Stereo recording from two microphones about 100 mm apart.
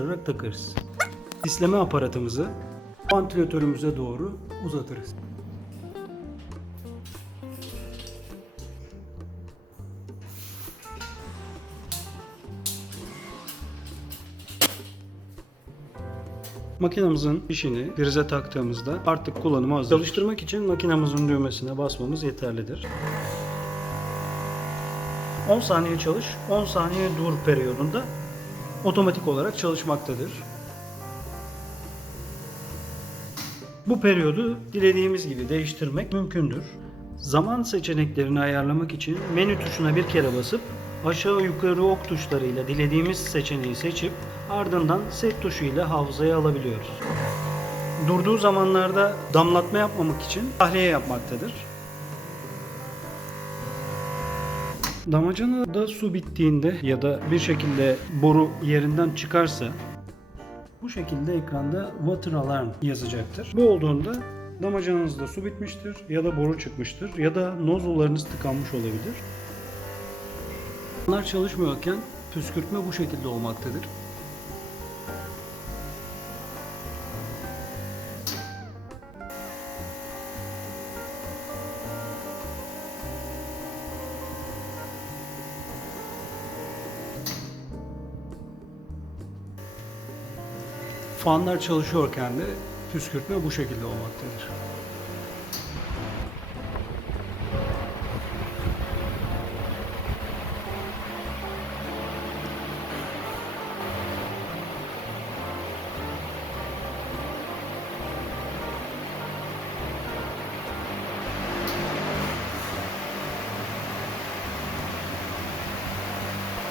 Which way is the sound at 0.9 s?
5° right (ahead or behind).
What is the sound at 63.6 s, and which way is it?
Speech, centre (ahead or behind).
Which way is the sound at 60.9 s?
15° left (ahead or behind).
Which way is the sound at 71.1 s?
15° right (ahead or behind).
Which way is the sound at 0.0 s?
15° right (ahead or behind).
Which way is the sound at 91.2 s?
Centre (ahead or behind).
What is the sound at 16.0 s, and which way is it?
Music, centre (ahead or behind).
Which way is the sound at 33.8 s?
10° right (ahead or behind).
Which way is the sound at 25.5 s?
15° right (ahead or behind).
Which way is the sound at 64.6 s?
10° right (ahead or behind).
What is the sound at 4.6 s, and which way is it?
Speech, 15° right (ahead or behind).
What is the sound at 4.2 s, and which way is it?
Speech, centre (ahead or behind).